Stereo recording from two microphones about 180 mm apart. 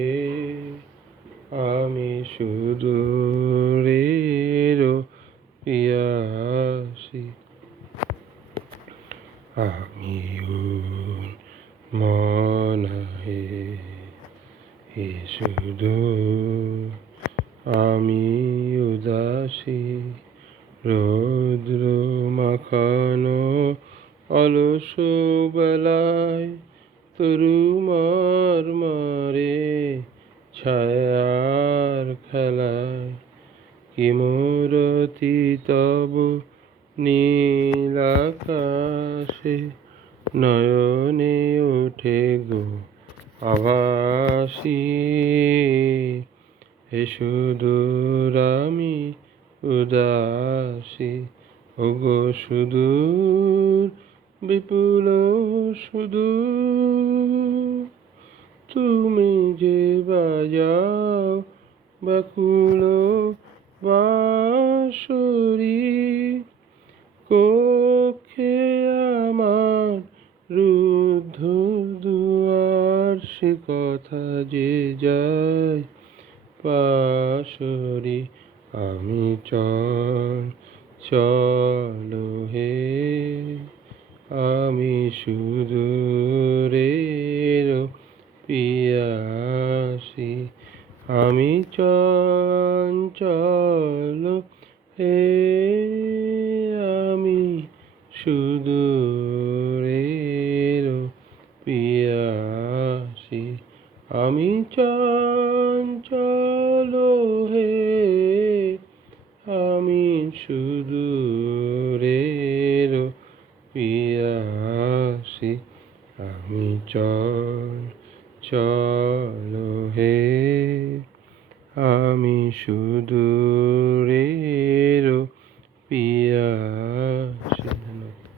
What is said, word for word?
আমি সুদূরের পিয়াসী, আমি মনাহে হে সুদূর, আমি উদাসী রৌদ্র মাখানো অলস বেলায়, তরুমার মারে ছায়ার খেলায়, কি মূরতি তব নীল আকাশে, নয়নে ওঠে গো আভাসী, হে সুদূর আমি উদাসী, ওগো সুদূর বিপুল সুদূর, তুমি যে বাজাও ব্যাকুল বাঁশরি, কক্ষে আমার রুদ্ধ দুয়ার, সে কথা যে যায় পাশরি, আমি চল চলো হে, আমি সুদূরের পিয়াসী, আমি চঞ্চল হে, আমি সুদূরের পিয়াসী, আমি চঞ্চল হে, আমি সুদূরের পিয়াসী, আমি চঞ্চল হে, আমি সুদূরের পিয়াসী।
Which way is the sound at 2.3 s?
40° right (ahead or behind).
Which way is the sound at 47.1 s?
65° right (ahead or behind).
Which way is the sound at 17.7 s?
90° right.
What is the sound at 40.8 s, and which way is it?
Mantra, 90° right.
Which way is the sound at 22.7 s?
75° right (ahead or behind).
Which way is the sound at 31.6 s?
80° right.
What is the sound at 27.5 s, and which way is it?
Mantra, 35° right (ahead or behind).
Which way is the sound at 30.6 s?
35° right (ahead or behind).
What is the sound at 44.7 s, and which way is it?
Mantra, 10° right (ahead or behind).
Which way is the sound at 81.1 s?
40° right (ahead or behind).